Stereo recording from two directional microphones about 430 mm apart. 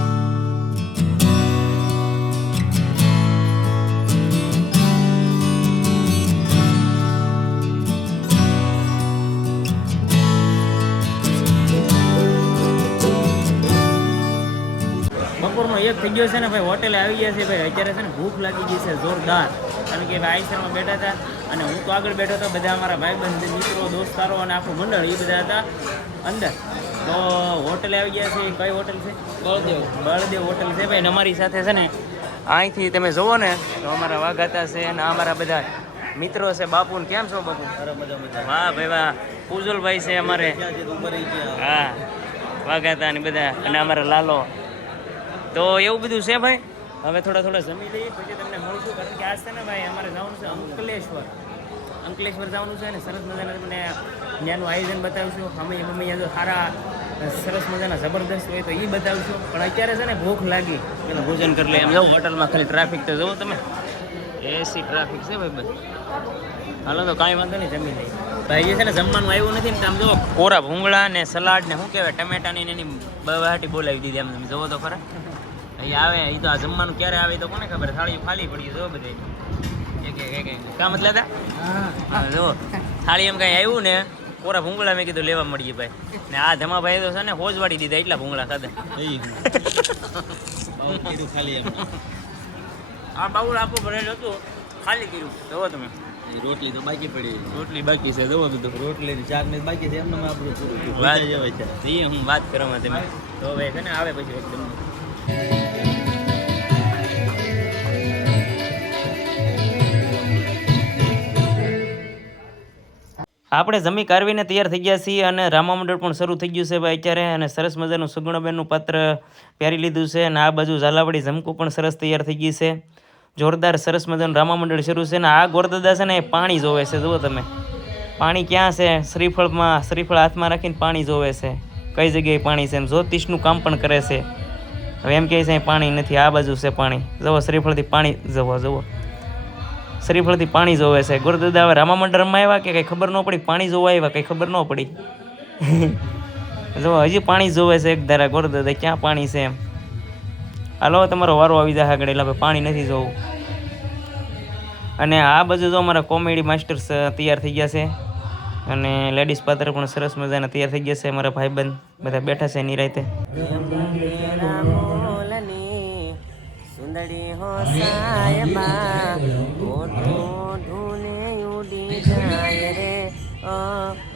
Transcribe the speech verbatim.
બપોરનો એક થઈ ગયો છે ને ભાઈ, હોટેલે આવી ગયા છે ભાઈ. અત્યારે છે ને ભૂખ લાગી ગઈ છે જોરદાર, કારણ કે ભાઈ આઈસરમાં બેઠા હતા અને હું તો આગળ બેઠો હતો. બધા અમારા ભાઈબંધ મિત્રો દોસ્તારો અને આખું મંડળ એ બધા હતા અંદર. તો હોટેલે આવી ગયા છે. કઈ હોટેલ છે? બળદેવ. બળદેવ હોટેલ છે ભાઈ. અમારી સાથે છે ને અહીંથી તમે જુઓ ને તો અમારા વાઘાતા છે અને અમારા બધા મિત્રો છે. બાપુ કેમ છો બાપુ? વાહ ભાઈ વાહ. પૂજલભાઈ છે અમારે, હા વાઘાતા ને બધા, અને અમારા લાલો. તો એવું બધું છે ભાઈ. હવે થોડા થોડા જમી લઈએ પછી તમને મળશું, કારણ કે આજ છે ને ભાઈ અમારે જવાનું છે અંકલેશ્વર. અંકલેશ્વર જવાનું છે ને સરસ મજાના તમને ત્યાંનું આયોજન બતાવીશું. અમે મમ્મી જો સારા સરસ મજાના જબરદસ્ત હોય તો એ બતાવીશું. પણ અત્યારે છે ને ભૂખ લાગી એટલે ભોજન કરી લઈએ. એમ જાઓ હોટલમાં ખાલી ટ્રાફિક તો જુઓ તમે, એસી ટ્રાફિક છે ભાઈ બસ. હાલો તો કાંઈ વાંધો નહીં, જમી લઈએ. ભાઈ છે ને જમવાનું આવ્યું નથી ને આમ જો કોરા ભૂંગળા ને સલાડ ને શું કહેવાય ટમેટાની એની બહાટી બોલાવી દીધી. એમ તમે જુઓ તો ખરા અહીં આવે એ તો આ જમવાનું ક્યારે આવે તો કોને ખબર. થાળી ખાલી પડી જો બધે એક એક એક કામ જ લેતા. હા જો થાળી એમ કાંઈ આવ્યું ને કોરા ભૂંગળા મેં કીધું લેવા મળીએ ભાઈ. ને આ ધમાભાઈ તો છે ને હોજ વાળી દીધા એટલા ભૂંગળા ખાધા. ખાલી એમ આ બાઉલ આખું ભરેલું હતું ખાલી કર્યું. જુઓ તમે રોટલી તો બાકી પડી, રોટલી બાકી છે. જુઓ બધું રોટલી શાક ને બાકી છે. એમને આપણું પૂરું વાત જવાય છે. એ હું વાત કરવામાં તમે તો ભાઈ છે ને આવે પછી એકદમ આપણે જમી કારવીને તૈયાર થઈ ગયા છીએ અને રામા મંડળ પણ શરૂ થઈ ગયું છે ભાઈ અત્યારે. અને સરસ મજાનું સુગુણાબેનનું પાત્ર પહેરી લીધું છે અને આ બાજુ ઝાલાવાડી ઝમકું પણ સરસ તૈયાર થઈ ગઈ છે. જોરદાર સરસ મજાનું રામા મંડળ શરૂ છે. ને આ ગોરદાદા છે ને એ પાણી જોવે છે. જુઓ તમે પાણી ક્યાં છે? શ્રીફળમાં, શ્રીફળ હાથમાં રાખીને પાણી જોવે છે કઈ જગ્યાએ પાણી છે. એમ જ્યોતિષનું કામ પણ કરે છે. હવે એમ કહે છે પાણી નથી, આ બાજુ છે પાણી. જુઓ શ્રીફળથી પાણી જુઓ જુઓ શ્રીફળથી પાણી જોવે છે. ગોરદાદા હવે રામા મંડળમાં આવ્યા કે કંઈ ખબર ન પડી, પાણી જોવા આવ્યા કંઈ ખબર ન પડી. જો હજી પાણી જોવે છે એક ધારા. ગોરદાદા ક્યાં પાણી છે એમ. હાલો તમારો વારો આવી જાય આગળ, એટલે પાણી નથી જોવું. અને આ બાજુ જો અમારા કોમેડી માસ્ટર્સ તૈયાર થઈ ગયા છે અને લેડીઝ પાત્ર પણ સરસ મજાના તૈયાર થઈ ગયા છે. અમારા ભાઈબંધ બધા બેઠા છે નિરાયતે. સુંદરી હો સાયબા ઓઠો ઢૂને ઉડી જાય રે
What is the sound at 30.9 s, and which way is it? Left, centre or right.
Speech, centre.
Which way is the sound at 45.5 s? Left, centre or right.
Centre.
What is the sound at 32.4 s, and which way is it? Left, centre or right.
Speech, centre.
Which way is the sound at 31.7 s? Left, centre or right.
Centre.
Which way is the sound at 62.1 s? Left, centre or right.
Centre.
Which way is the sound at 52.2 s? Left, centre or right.
Centre.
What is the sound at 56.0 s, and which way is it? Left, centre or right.
Speech, centre.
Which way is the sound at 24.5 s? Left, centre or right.
Centre.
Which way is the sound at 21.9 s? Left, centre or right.
Centre.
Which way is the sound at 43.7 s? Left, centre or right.
Centre.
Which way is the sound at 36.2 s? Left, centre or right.
Centre.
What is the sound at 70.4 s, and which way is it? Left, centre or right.
A man's voice, centre.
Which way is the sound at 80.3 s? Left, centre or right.
Centre.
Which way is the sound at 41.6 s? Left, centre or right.
Centre.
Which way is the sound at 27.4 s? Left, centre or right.
Centre.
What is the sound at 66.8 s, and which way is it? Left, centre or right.
Speech, centre.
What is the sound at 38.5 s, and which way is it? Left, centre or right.
Speech, centre.